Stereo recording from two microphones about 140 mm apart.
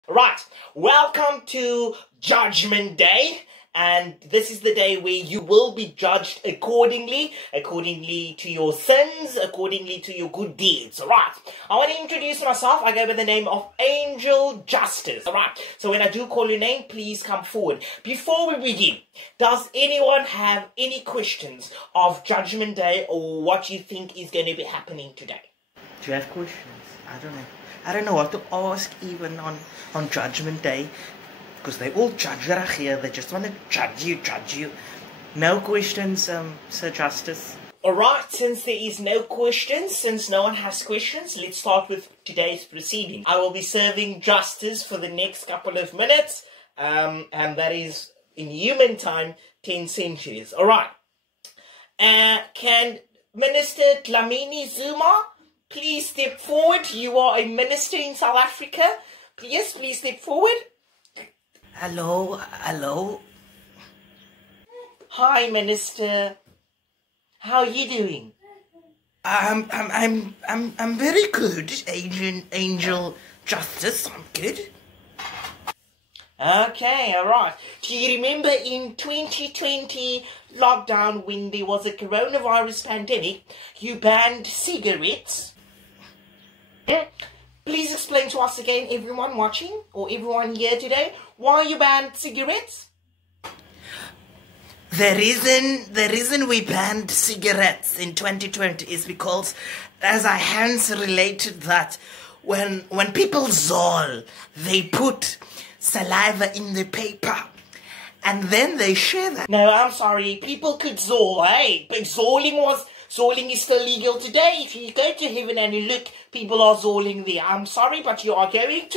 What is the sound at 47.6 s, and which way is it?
Speech, 40° right (ahead or behind).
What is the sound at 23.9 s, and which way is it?
Speech, 50° right (ahead or behind).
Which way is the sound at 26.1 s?
15° right (ahead or behind).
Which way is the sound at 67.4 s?
40° right (ahead or behind).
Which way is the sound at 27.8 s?
10° right (ahead or behind).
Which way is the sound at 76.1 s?
45° right (ahead or behind).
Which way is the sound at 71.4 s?
Centre (ahead or behind).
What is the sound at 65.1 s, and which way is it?
Speech, 45° right (ahead or behind).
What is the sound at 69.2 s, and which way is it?
A woman's voice, 5° right (ahead or behind).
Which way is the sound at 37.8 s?
45° right (ahead or behind).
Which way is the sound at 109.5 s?
45° right (ahead or behind).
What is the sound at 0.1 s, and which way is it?
Speech, 45° right (ahead or behind).